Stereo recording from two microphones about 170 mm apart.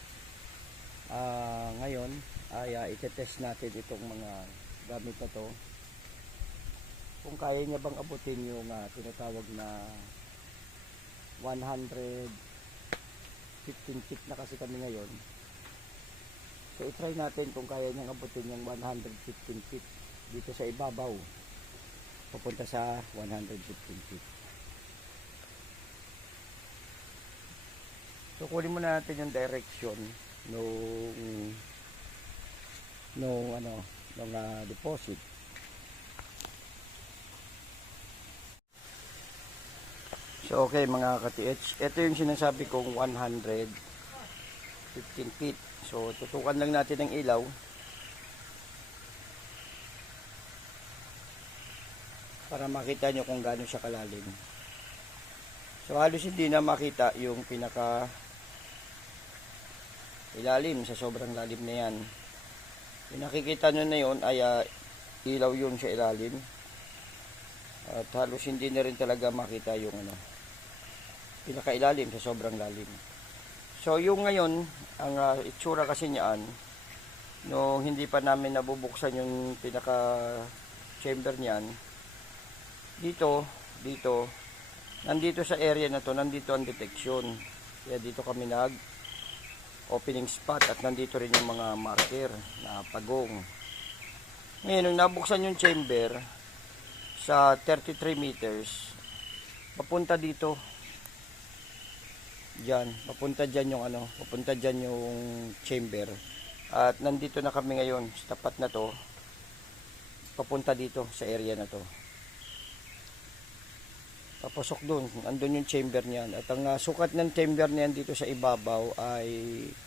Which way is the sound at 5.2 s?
25° right (ahead or behind).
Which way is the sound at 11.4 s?
20° right (ahead or behind).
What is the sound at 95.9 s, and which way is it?
Speech, 5° left (ahead or behind).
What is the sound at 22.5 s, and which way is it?
Speech, 25° right (ahead or behind).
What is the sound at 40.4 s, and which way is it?
Speech, centre (ahead or behind).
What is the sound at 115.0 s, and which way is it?
Speech, 10° left (ahead or behind).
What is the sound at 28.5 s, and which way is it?
Speech, 5° right (ahead or behind).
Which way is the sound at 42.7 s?
5° left (ahead or behind).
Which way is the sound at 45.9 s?
20° left (ahead or behind).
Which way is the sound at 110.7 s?
5° left (ahead or behind).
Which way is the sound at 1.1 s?
15° right (ahead or behind).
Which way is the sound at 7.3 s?
25° right (ahead or behind).